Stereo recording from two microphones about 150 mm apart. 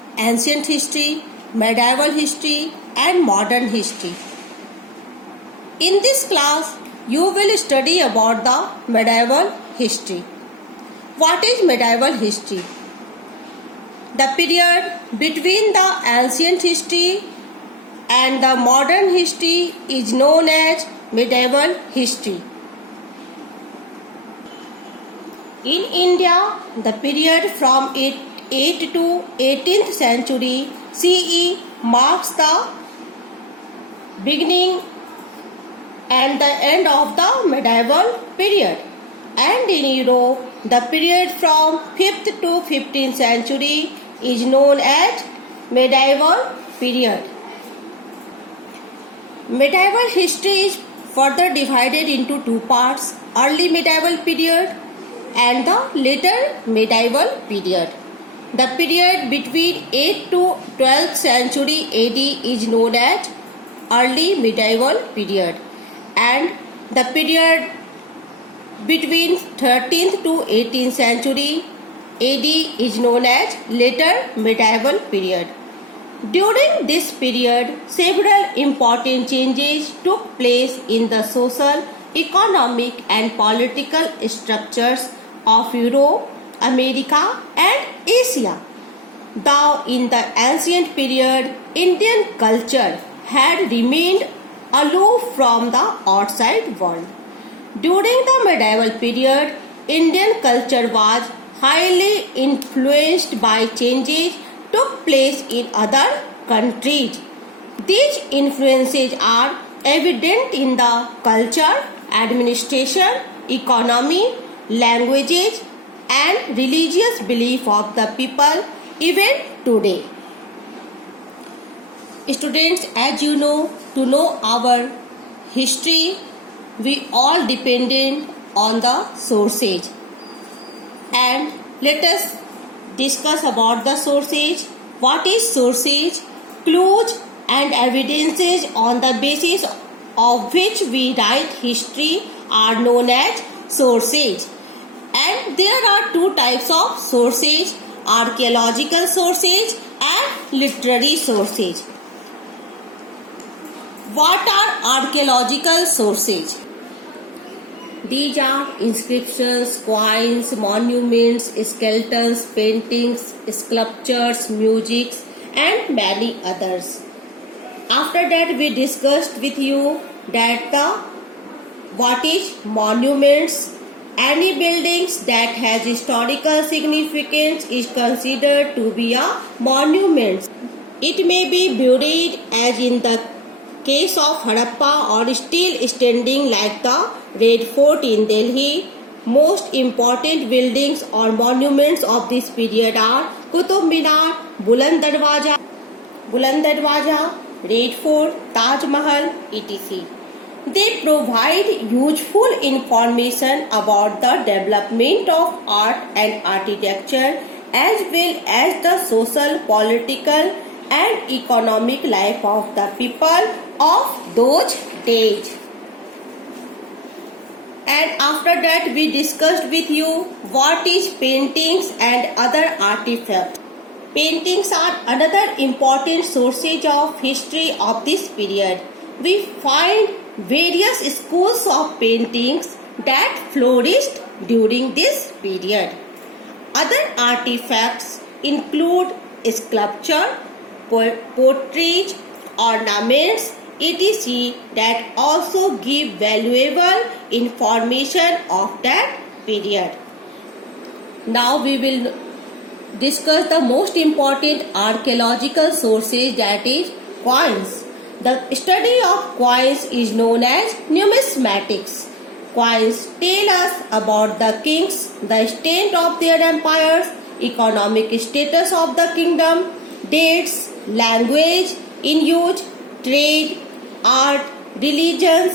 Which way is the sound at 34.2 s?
70° left (ahead or behind).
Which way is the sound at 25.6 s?
70° left (ahead or behind).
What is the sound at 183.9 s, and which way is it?
A woman's voice, 50° left (ahead or behind).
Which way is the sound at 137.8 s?
55° left (ahead or behind).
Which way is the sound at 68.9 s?
55° left (ahead or behind).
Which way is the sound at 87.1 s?
55° left (ahead or behind).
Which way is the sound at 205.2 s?
90° left.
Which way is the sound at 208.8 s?
45° left (ahead or behind).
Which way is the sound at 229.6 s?
50° left (ahead or behind).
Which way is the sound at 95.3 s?
55° left (ahead or behind).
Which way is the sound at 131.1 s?
50° left (ahead or behind).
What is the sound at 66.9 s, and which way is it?
A woman's voice, 55° left (ahead or behind).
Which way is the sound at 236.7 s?
45° left (ahead or behind).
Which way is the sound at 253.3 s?
45° left (ahead or behind).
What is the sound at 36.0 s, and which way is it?
A woman's voice, 70° left (ahead or behind).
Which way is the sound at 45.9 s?
70° left (ahead or behind).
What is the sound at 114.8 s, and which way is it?
A woman's voice, 55° left (ahead or behind).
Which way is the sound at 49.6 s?
55° left (ahead or behind).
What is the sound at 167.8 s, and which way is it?
A woman's voice, 55° left (ahead or behind).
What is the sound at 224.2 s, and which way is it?
A woman's voice, 50° left (ahead or behind).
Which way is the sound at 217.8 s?
45° left (ahead or behind).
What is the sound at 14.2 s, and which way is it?
A woman's voice, 55° left (ahead or behind).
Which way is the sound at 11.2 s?
55° left (ahead or behind).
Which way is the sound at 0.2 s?
50° left (ahead or behind).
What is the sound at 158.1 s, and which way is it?
A woman's voice, 60° left (ahead or behind).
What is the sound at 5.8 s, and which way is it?
A woman's voice, 50° left (ahead or behind).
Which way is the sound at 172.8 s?
60° left (ahead or behind).